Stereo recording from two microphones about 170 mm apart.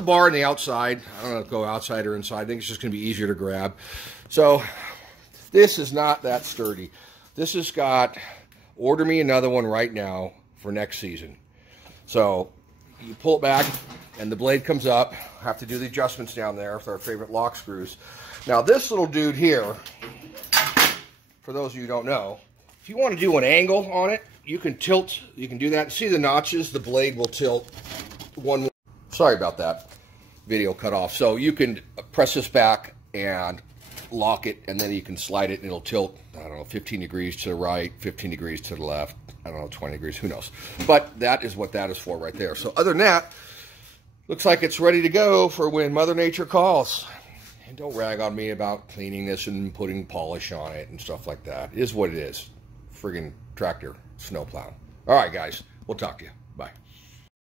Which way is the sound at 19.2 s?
15° left (ahead or behind).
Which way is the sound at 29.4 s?
15° right (ahead or behind).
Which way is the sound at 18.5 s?
5° left (ahead or behind).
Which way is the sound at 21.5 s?
15° left (ahead or behind).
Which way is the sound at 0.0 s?
5° right (ahead or behind).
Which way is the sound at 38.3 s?
10° right (ahead or behind).